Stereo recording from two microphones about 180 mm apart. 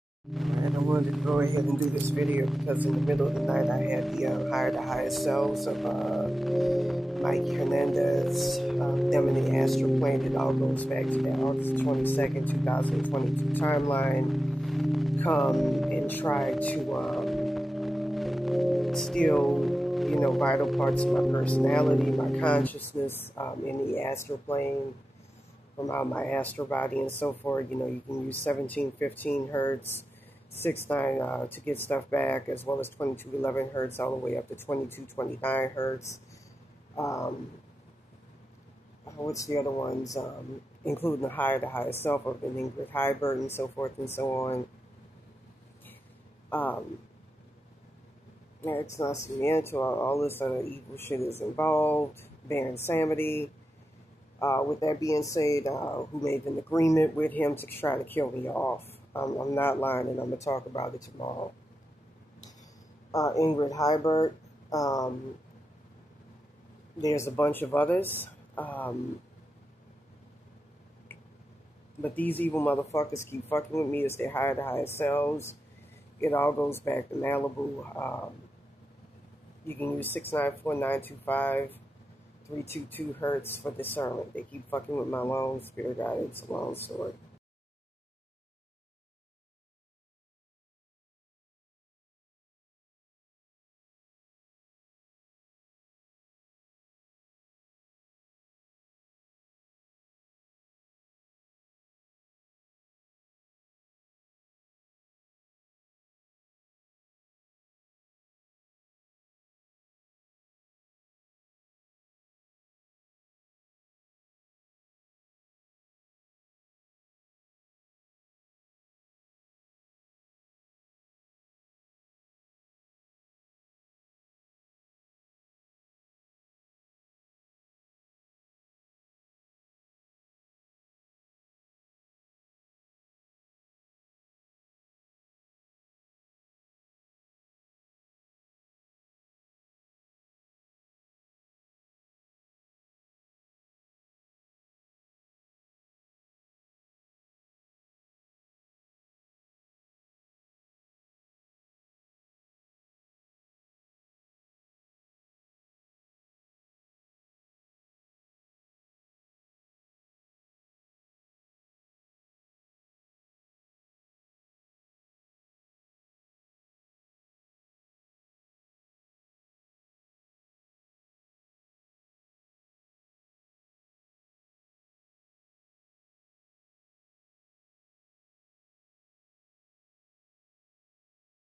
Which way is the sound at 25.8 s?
10° left (ahead or behind).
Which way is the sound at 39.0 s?
15° left (ahead or behind).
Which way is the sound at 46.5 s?
10° left (ahead or behind).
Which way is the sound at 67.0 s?
15° left (ahead or behind).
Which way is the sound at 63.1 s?
20° left (ahead or behind).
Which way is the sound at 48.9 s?
15° left (ahead or behind).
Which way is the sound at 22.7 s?
10° left (ahead or behind).